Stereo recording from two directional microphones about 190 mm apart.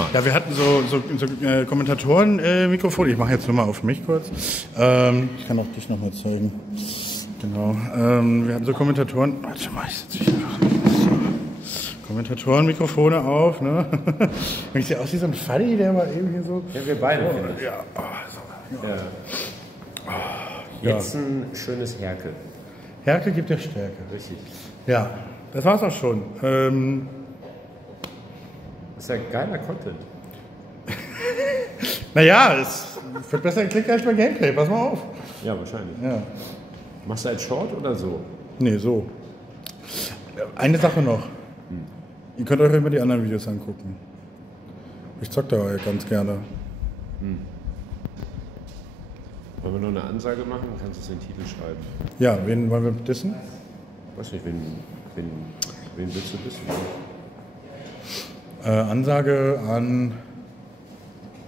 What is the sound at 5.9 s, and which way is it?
Speech, 35° left (ahead or behind).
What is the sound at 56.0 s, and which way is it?
A man's voice, 20° right (ahead or behind).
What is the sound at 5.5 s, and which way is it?
A man's voice, 20° left (ahead or behind).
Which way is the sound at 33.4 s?
5° right (ahead or behind).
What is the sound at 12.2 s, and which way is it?
Speech, 10° left (ahead or behind).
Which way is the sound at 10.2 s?
10° right (ahead or behind).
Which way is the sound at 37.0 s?
20° right (ahead or behind).